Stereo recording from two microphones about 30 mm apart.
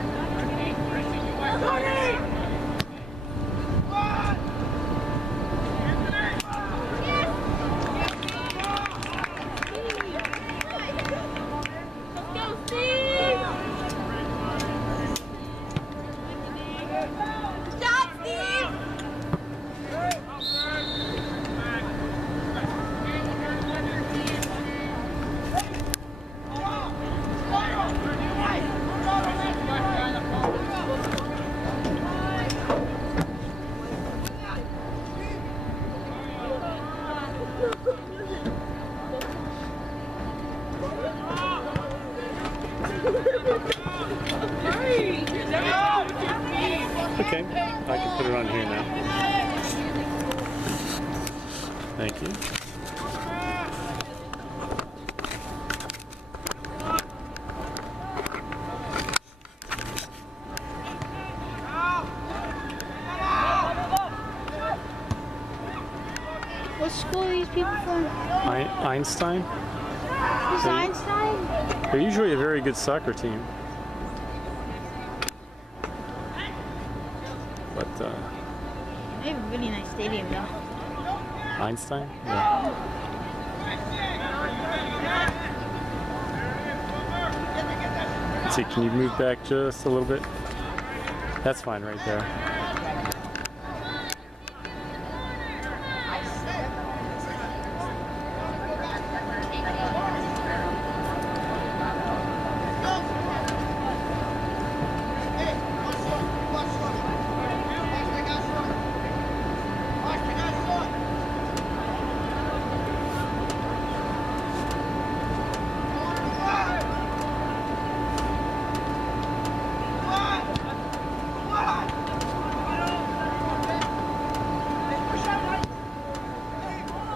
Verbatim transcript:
Okay, I can put it on here now. Thank you. What school are these people from? Einstein. Is Einstein? They're usually a very good soccer team. But uh, they have a really nice stadium though. Einstein? Yeah. Let's see, can you move back just a little bit? That's fine right there.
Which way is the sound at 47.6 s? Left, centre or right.
Centre.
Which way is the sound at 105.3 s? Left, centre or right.
Centre.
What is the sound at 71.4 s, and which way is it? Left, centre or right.
Speech, centre.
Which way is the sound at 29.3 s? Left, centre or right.
Centre.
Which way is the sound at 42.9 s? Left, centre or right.
Centre.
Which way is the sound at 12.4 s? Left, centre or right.
Right.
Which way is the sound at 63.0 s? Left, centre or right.
Centre.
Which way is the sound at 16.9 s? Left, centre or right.
Centre.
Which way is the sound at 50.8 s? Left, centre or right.
Right.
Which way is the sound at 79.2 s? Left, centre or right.
Left.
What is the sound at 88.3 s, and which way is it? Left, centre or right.
Music, centre.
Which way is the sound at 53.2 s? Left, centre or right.
Centre.